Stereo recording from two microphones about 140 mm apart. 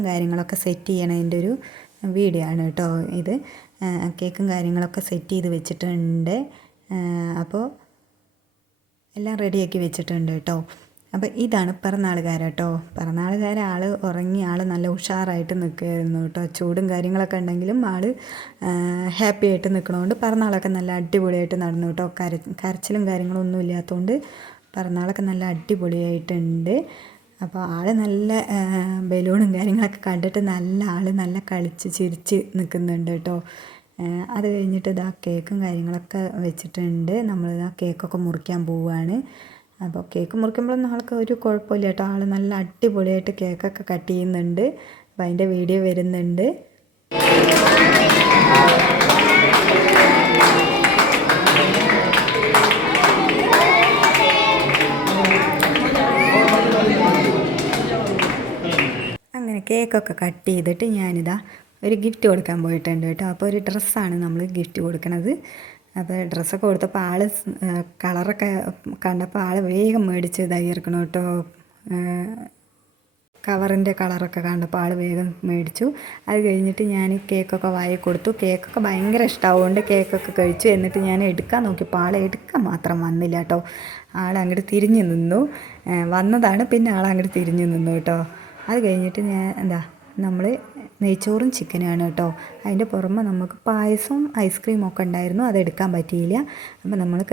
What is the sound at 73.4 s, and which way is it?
Speech, 30° right (ahead or behind).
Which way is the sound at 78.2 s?
30° right (ahead or behind).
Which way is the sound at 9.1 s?
35° right (ahead or behind).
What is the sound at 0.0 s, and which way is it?
A woman's voice, 35° right (ahead or behind).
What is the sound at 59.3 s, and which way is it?
A woman's voice, 40° right (ahead or behind).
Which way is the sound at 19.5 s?
30° right (ahead or behind).